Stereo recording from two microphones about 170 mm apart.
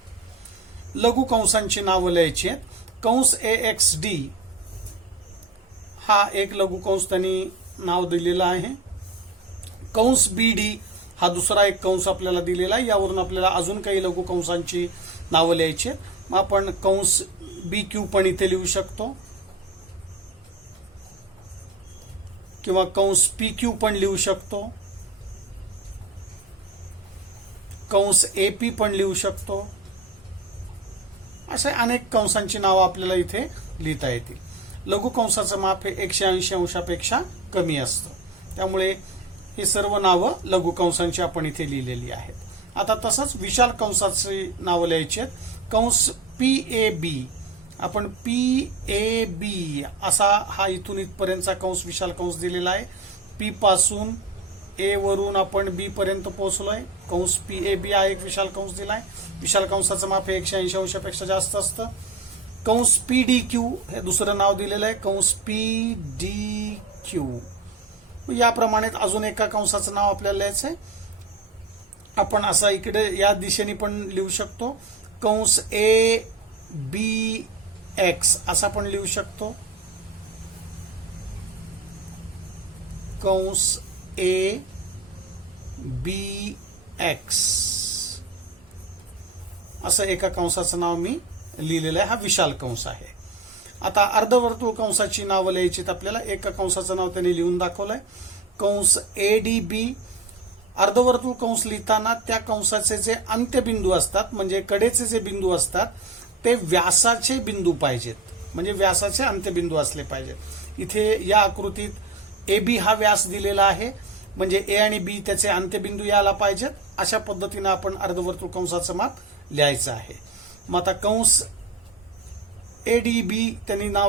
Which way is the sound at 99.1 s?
45° right (ahead or behind).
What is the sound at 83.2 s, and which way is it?
Speech, 50° right (ahead or behind).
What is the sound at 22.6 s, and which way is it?
Speech, 45° right (ahead or behind).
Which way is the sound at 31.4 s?
45° right (ahead or behind).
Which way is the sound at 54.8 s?
45° right (ahead or behind).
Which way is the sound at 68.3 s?
45° right (ahead or behind).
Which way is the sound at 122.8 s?
45° right (ahead or behind).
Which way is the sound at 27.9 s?
45° right (ahead or behind).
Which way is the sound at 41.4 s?
40° right (ahead or behind).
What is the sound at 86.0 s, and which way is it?
A man's voice, 45° right (ahead or behind).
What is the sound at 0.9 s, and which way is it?
A man's voice, 40° right (ahead or behind).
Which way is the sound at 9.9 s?
40° right (ahead or behind).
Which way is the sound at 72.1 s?
45° right (ahead or behind).